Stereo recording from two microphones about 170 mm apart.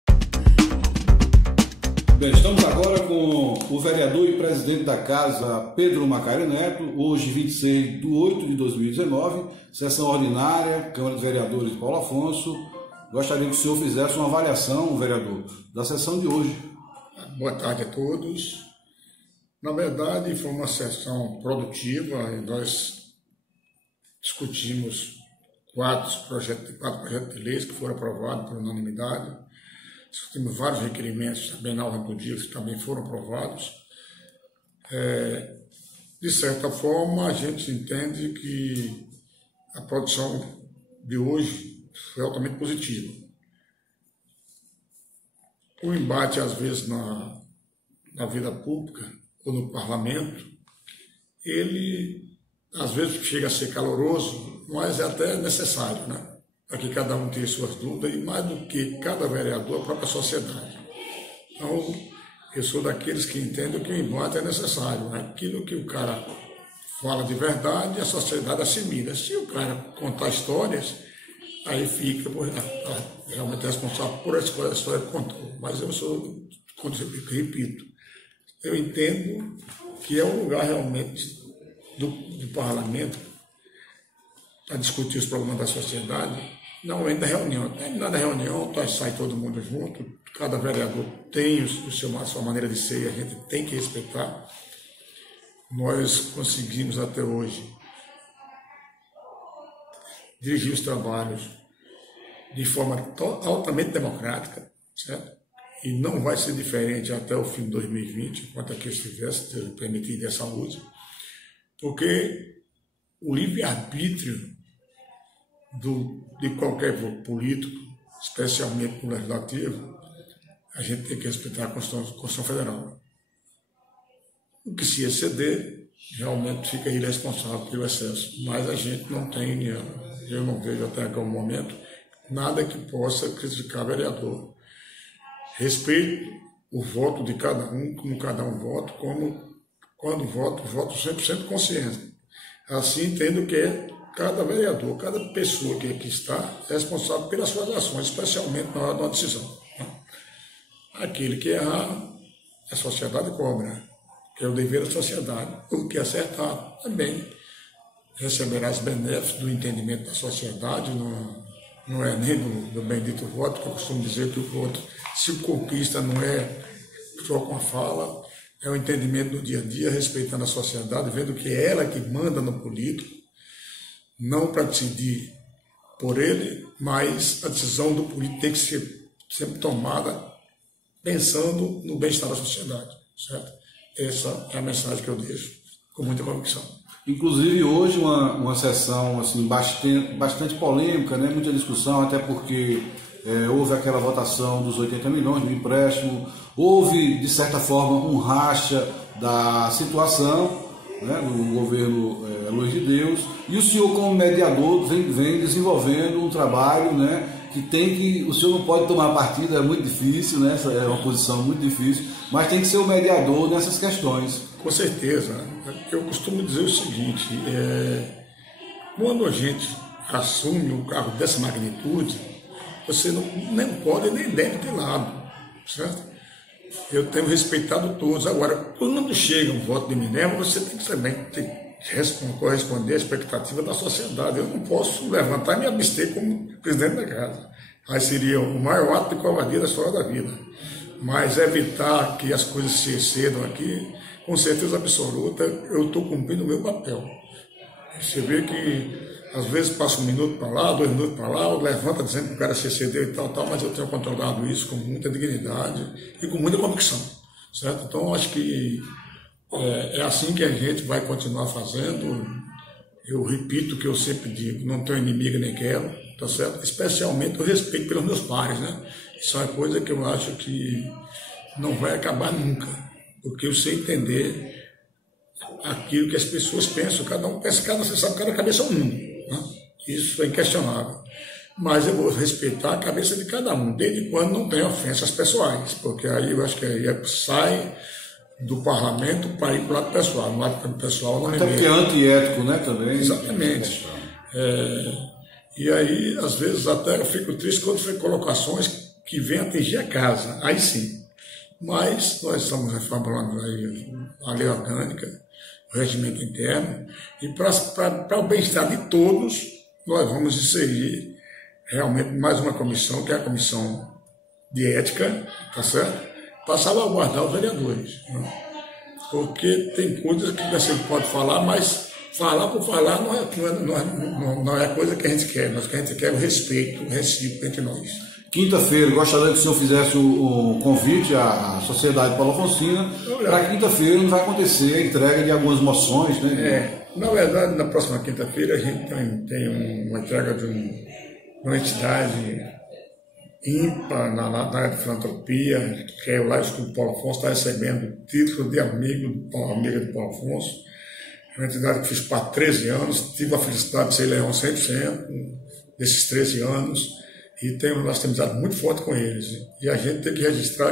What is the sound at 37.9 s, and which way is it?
A man's voice, 5° right (ahead or behind).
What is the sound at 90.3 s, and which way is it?
A man's voice, 10° right (ahead or behind).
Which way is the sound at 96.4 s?
10° right (ahead or behind).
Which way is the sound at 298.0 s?
10° right (ahead or behind).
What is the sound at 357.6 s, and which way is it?
Speech, 5° right (ahead or behind).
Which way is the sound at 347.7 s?
Centre (ahead or behind).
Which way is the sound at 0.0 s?
Centre (ahead or behind).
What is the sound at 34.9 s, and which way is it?
Speech, centre (ahead or behind).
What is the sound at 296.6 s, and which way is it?
A man's voice, 10° right (ahead or behind).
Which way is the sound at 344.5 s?
Centre (ahead or behind).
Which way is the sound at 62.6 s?
5° right (ahead or behind).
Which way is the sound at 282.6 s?
10° right (ahead or behind).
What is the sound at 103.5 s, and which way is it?
Speech, 5° right (ahead or behind).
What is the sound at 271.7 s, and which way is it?
A man's voice, 5° right (ahead or behind).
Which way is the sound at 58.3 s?
5° right (ahead or behind).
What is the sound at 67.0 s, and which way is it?
A man's voice, 10° right (ahead or behind).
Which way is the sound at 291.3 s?
25° right (ahead or behind).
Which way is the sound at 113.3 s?
5° right (ahead or behind).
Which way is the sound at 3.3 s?
35° right (ahead or behind).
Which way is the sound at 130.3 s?
10° right (ahead or behind).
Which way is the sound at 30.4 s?
5° right (ahead or behind).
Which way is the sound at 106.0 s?
5° right (ahead or behind).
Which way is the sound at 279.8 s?
5° right (ahead or behind).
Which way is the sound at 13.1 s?
30° right (ahead or behind).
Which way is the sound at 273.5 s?
10° right (ahead or behind).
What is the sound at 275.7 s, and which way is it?
A man's voice, 10° right (ahead or behind).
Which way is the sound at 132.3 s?
5° right (ahead or behind).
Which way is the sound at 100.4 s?
5° right (ahead or behind).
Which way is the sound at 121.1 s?
5° right (ahead or behind).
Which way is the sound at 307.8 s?
10° right (ahead or behind).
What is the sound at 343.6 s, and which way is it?
Speech, 10° right (ahead or behind).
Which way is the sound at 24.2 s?
10° right (ahead or behind).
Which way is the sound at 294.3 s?
5° right (ahead or behind).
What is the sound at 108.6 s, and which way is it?
A man's voice, 5° right (ahead or behind).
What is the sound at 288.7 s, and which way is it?
A man's voice, 5° right (ahead or behind).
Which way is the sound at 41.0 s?
5° right (ahead or behind).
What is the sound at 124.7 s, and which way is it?
A man's voice, 5° right (ahead or behind).